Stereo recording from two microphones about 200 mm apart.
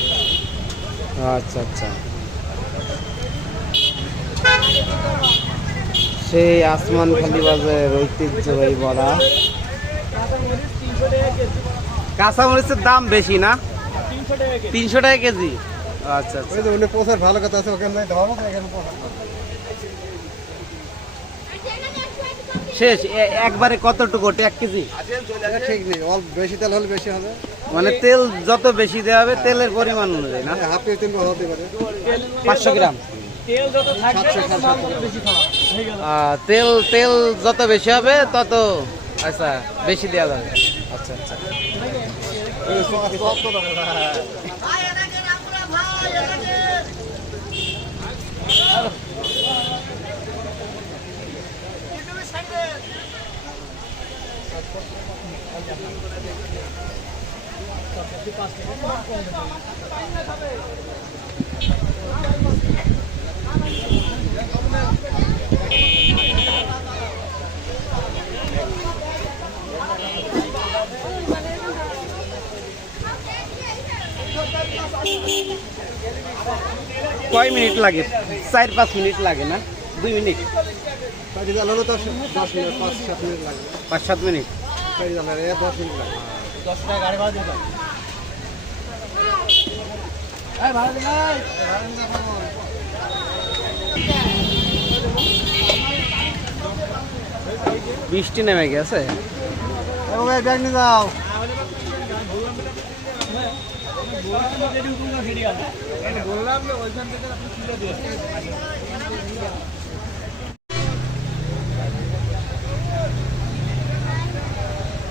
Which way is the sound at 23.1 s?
10° right (ahead or behind).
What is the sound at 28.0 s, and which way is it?
Speech, 10° right (ahead or behind).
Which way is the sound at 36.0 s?
5° right (ahead or behind).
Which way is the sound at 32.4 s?
15° right (ahead or behind).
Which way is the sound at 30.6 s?
45° right (ahead or behind).